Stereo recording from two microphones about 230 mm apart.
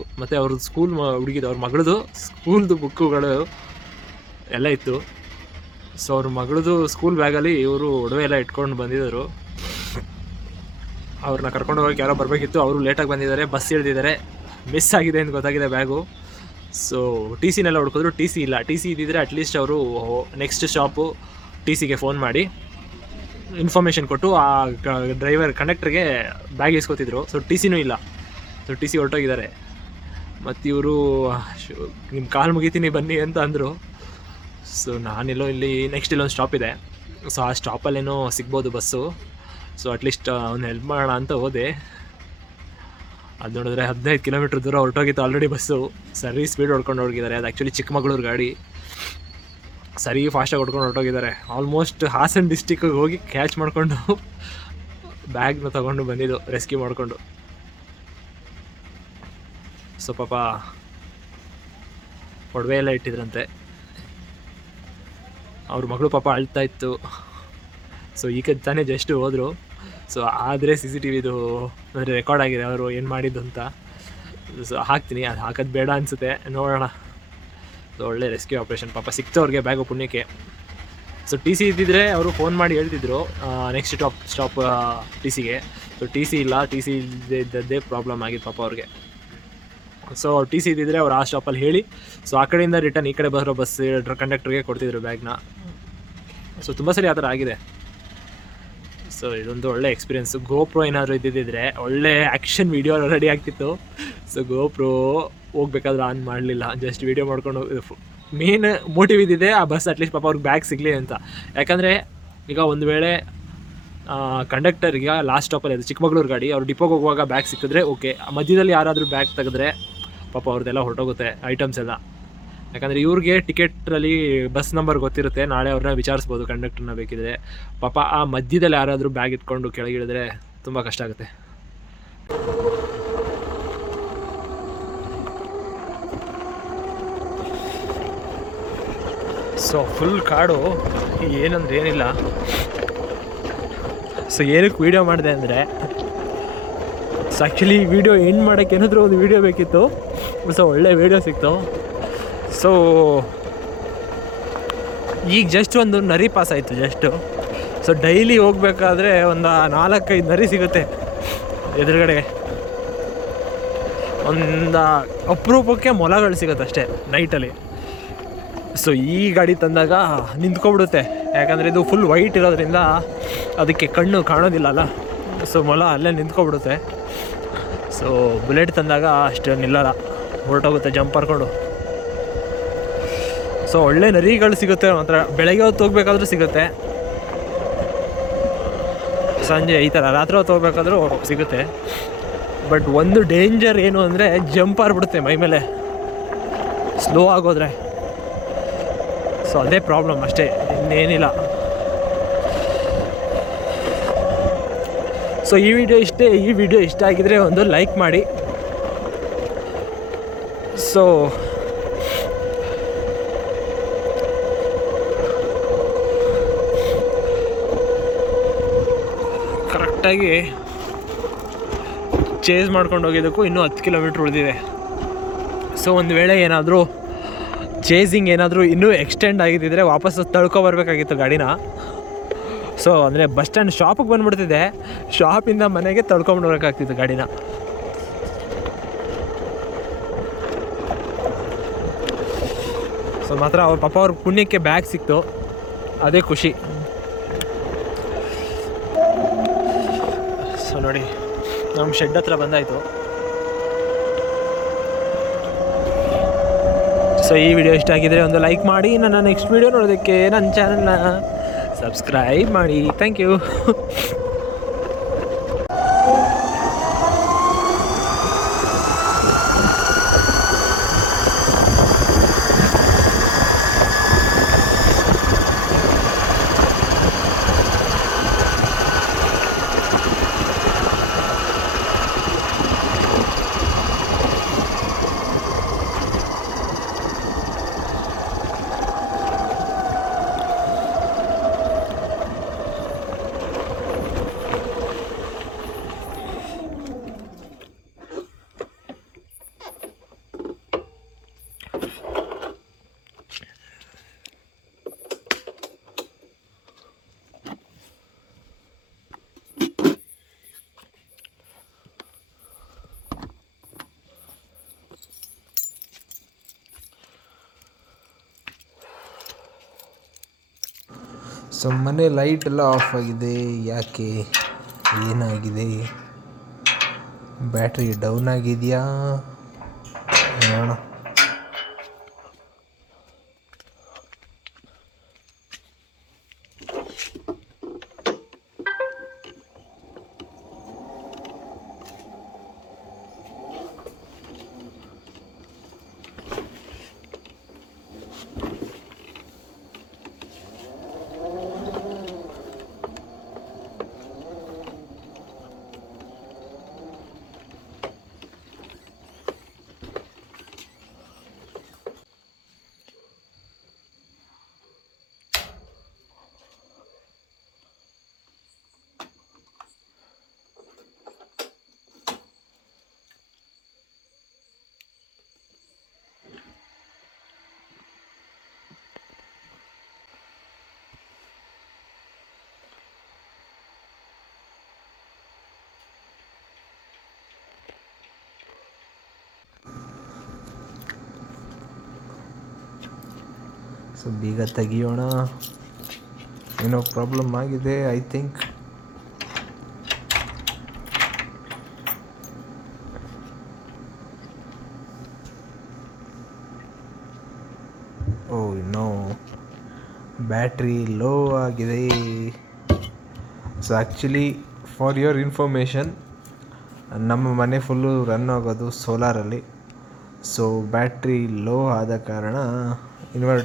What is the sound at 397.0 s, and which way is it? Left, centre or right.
Speech, centre.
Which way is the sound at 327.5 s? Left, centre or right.
Centre.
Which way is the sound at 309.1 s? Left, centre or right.
Right.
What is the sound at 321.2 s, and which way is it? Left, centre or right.
Speech, centre.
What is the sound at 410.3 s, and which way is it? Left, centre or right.
Speech, centre.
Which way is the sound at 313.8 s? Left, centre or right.
Centre.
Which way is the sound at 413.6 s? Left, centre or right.
Centre.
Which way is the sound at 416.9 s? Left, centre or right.
Centre.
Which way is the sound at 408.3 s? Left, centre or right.
Centre.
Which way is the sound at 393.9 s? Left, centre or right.
Centre.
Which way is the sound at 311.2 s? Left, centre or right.
Centre.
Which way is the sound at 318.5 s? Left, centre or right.
Centre.